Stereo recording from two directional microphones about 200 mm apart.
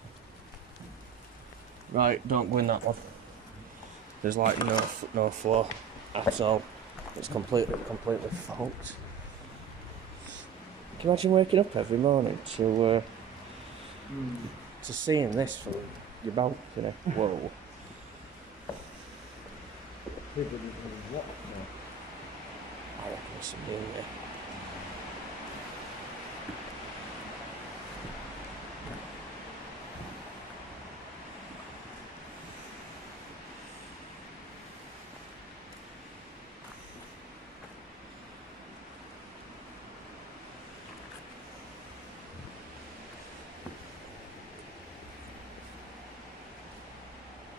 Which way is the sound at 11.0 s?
25° right (ahead or behind).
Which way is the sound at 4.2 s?
45° right (ahead or behind).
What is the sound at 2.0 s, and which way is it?
Speech, 45° right (ahead or behind).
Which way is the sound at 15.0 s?
20° right (ahead or behind).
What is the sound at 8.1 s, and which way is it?
Speech, 10° right (ahead or behind).